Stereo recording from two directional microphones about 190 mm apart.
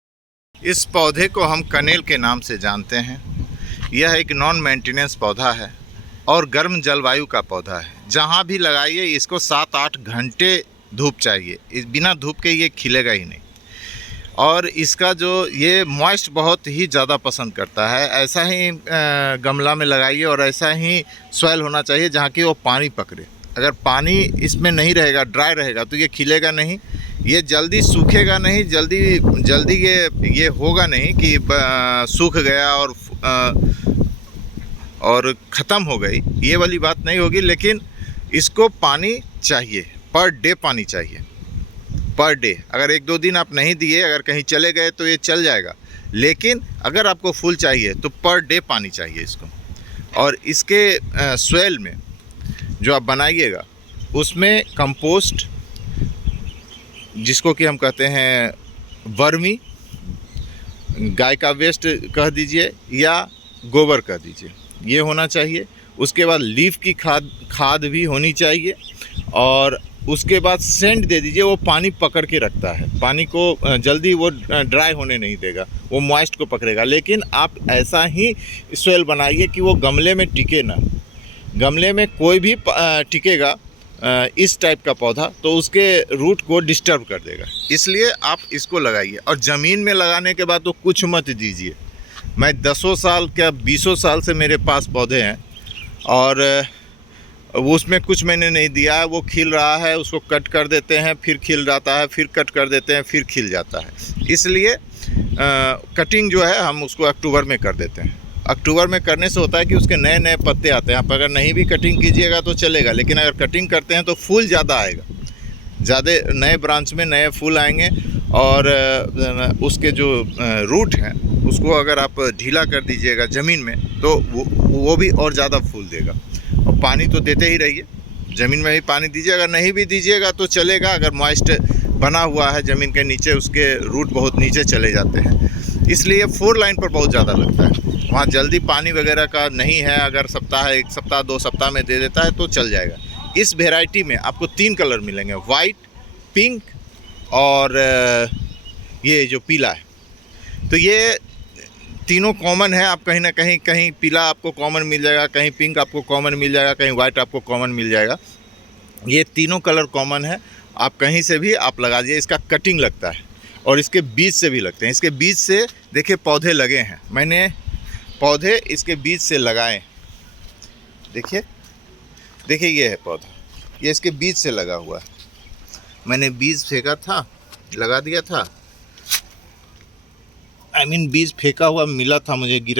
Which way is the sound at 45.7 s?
20° left (ahead or behind).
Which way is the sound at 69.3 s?
35° left (ahead or behind).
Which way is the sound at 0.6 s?
Centre (ahead or behind).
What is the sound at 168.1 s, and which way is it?
Speech, 5° left (ahead or behind).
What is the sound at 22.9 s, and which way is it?
Speech, 20° left (ahead or behind).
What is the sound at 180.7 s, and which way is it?
A man's voice, 35° left (ahead or behind).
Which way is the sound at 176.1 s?
15° left (ahead or behind).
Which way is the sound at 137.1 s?
20° left (ahead or behind).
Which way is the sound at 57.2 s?
30° left (ahead or behind).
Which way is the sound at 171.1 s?
5° left (ahead or behind).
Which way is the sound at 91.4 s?
25° left (ahead or behind).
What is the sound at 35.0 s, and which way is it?
Speech, 10° left (ahead or behind).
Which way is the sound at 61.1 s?
30° left (ahead or behind).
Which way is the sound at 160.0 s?
20° left (ahead or behind).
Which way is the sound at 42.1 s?
20° left (ahead or behind).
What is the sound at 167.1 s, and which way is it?
Speech, 30° left (ahead or behind).